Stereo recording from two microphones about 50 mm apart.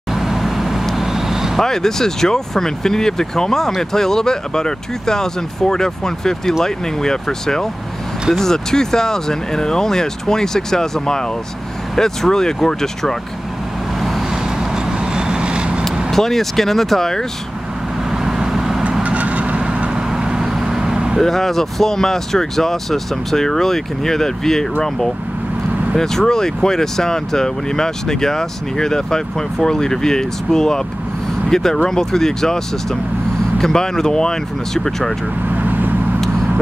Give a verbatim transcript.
Hi, this is Joe from Infiniti of Tacoma. I'm going to tell you a little bit about our two thousand Ford F one fifty Lightning we have for sale. This is a two thousand and it only has twenty-six thousand miles. It's really a gorgeous truck. Plenty of skin in the tires. It has a Flowmaster exhaust system, so you really can hear that V eight rumble. And it's really quite a sound to, when you mash in the gas and you hear that five point four liter V eight spool up. You get that rumble through the exhaust system, combined with the whine from the supercharger.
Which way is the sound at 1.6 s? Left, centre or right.
Centre.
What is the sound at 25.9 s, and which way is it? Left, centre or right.
Speech, centre.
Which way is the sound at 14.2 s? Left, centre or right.
Centre.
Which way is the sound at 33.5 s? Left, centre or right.
Centre.